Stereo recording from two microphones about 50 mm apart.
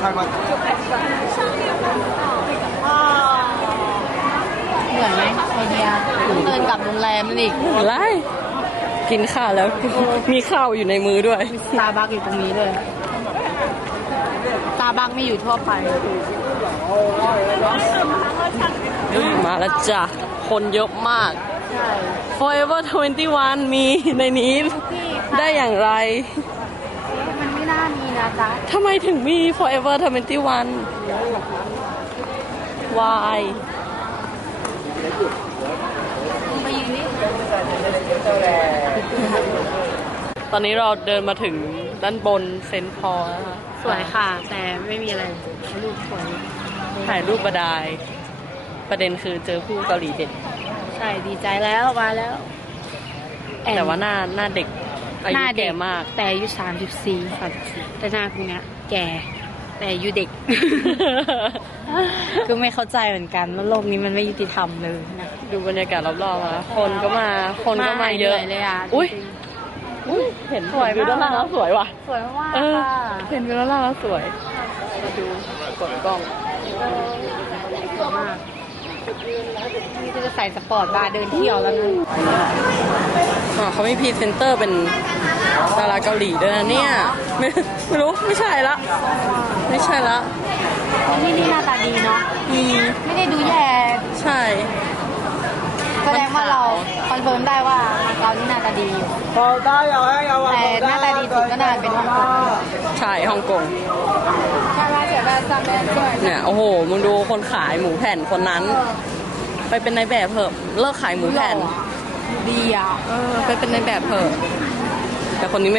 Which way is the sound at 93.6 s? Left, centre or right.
Right.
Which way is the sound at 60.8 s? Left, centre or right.
Centre.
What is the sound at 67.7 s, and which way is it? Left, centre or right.
A woman's voice, centre.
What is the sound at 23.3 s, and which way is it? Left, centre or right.
Speech, centre.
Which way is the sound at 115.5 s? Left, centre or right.
Centre.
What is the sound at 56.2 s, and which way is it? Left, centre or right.
A woman's voice, left.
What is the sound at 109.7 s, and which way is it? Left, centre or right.
Speech, centre.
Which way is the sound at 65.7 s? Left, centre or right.
Centre.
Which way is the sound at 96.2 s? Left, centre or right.
Right.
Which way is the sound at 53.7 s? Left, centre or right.
Centre.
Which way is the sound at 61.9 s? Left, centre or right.
Left.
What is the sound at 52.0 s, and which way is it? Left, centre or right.
A woman's voice, centre.